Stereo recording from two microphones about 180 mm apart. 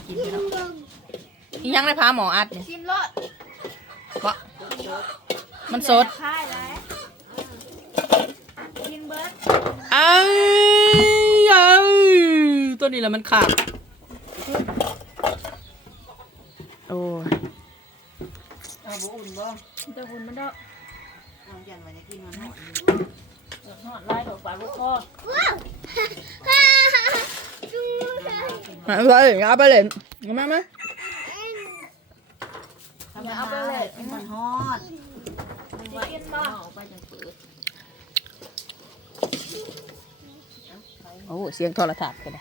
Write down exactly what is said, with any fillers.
กินไปแล้วยังได้พาหมออัดเนี่ยชิมรสก็มันสดกินเบิร์ดเอ้ยเอ้ยตัวนี้แหละมันขาดโอ้ยเอาบุอุ่นบ่จะอุ่นมันเด้อลองยันมันจะกินมันหอดหอดไล่ดอกปลาลูกคอเอาไปเลยเอาไปเลยเอามาไหมเอาไปเลยกินมันหอดกินบ้าไปจังเปิดโอ้เสียงโทรศัพท์กันเลย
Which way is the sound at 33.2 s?
15° left (ahead or behind).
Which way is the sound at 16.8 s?
15° left (ahead or behind).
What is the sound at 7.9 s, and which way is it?
Dishes, 45° left (ahead or behind).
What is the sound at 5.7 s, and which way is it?
A woman's voice, 10° right (ahead or behind).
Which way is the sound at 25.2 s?
65° right (ahead or behind).